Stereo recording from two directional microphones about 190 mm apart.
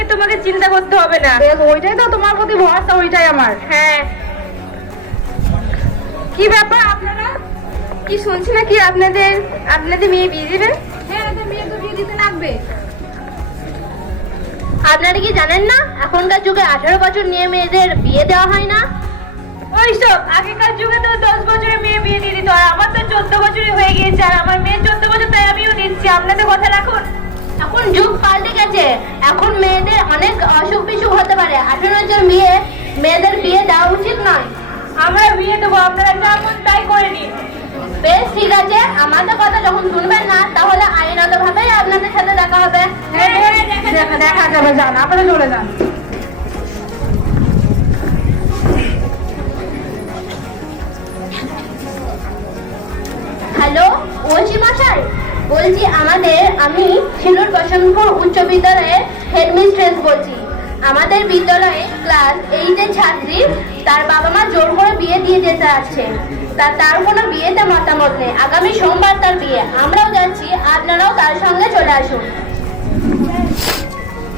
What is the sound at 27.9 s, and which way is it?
A woman's voice, 55° left (ahead or behind).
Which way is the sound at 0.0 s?
55° left (ahead or behind).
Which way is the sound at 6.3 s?
55° left (ahead or behind).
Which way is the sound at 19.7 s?
55° left (ahead or behind).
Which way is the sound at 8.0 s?
55° left (ahead or behind).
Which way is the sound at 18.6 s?
50° left (ahead or behind).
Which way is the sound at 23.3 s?
50° left (ahead or behind).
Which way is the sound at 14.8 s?
55° left (ahead or behind).